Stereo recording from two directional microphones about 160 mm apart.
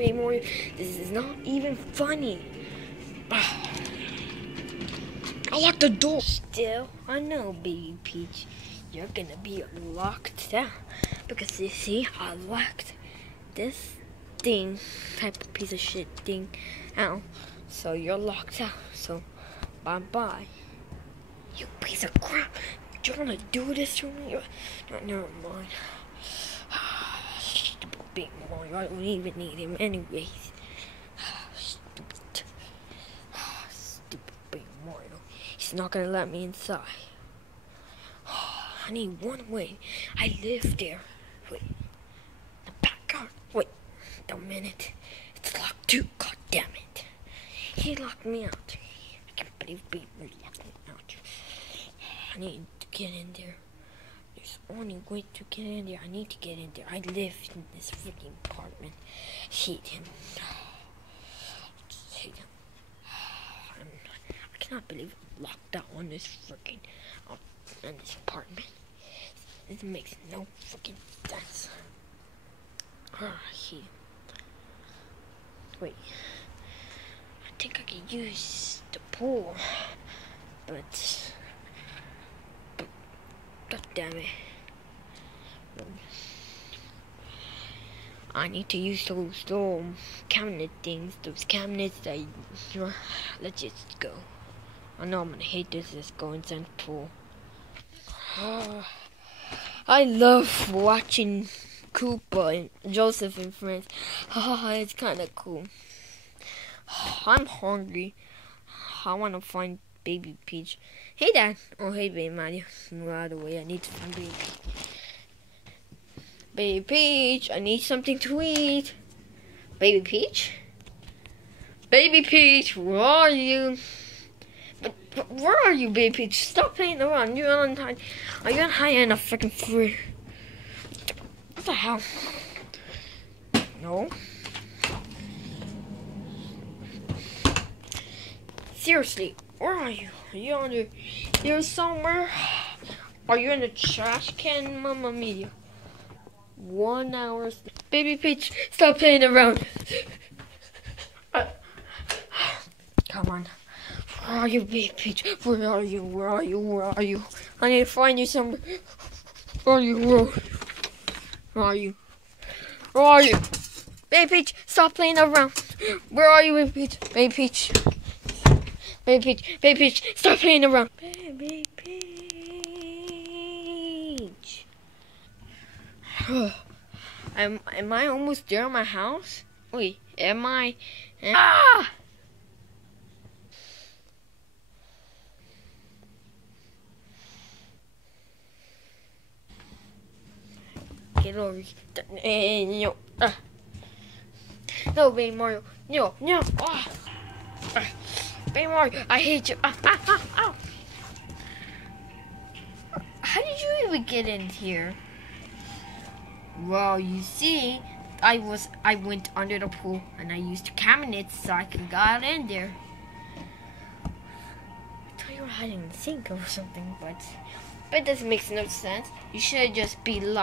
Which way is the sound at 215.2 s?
30° right (ahead or behind).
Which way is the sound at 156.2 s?
25° right (ahead or behind).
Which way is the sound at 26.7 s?
20° right (ahead or behind).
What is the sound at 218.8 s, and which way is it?
Speech, 10° right (ahead or behind).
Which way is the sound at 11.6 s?
5° right (ahead or behind).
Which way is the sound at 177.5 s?
20° right (ahead or behind).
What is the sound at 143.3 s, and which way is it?
A woman's voice, 20° right (ahead or behind).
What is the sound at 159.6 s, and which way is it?
Speech, 20° right (ahead or behind).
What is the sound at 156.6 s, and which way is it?
Speech, 35° right (ahead or behind).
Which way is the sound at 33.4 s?
15° right (ahead or behind).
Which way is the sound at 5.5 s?
15° right (ahead or behind).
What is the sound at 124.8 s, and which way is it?
A woman's voice, 20° right (ahead or behind).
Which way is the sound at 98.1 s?
20° right (ahead or behind).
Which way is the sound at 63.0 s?
20° right (ahead or behind).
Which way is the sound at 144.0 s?
30° right (ahead or behind).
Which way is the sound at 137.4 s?
40° left (ahead or behind).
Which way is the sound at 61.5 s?
20° right (ahead or behind).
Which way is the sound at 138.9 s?
10° right (ahead or behind).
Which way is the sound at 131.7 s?
5° right (ahead or behind).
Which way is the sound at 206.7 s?
15° right (ahead or behind).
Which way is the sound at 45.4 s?
15° right (ahead or behind).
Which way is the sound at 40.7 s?
30° right (ahead or behind).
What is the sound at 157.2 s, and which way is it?
Speech, 20° right (ahead or behind).